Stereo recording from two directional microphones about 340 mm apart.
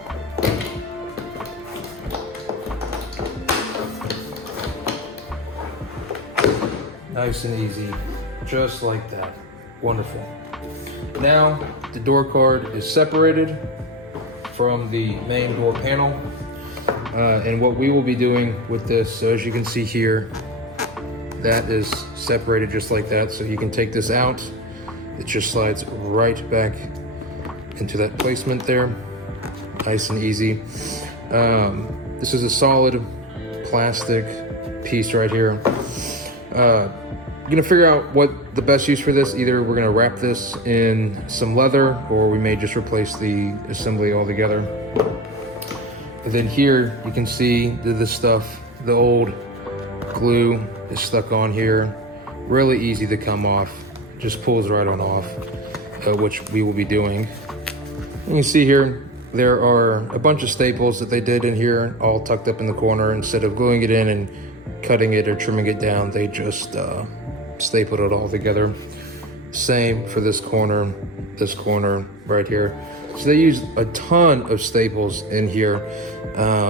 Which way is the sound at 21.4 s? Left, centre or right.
Right.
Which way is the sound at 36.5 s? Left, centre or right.
Right.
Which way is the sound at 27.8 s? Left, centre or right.
Right.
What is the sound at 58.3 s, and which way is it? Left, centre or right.
Speech, right.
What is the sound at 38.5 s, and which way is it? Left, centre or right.
Speech, right.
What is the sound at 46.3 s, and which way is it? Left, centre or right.
Speech, right.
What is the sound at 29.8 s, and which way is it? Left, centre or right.
Speech, right.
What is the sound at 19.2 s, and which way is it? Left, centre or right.
Speech, right.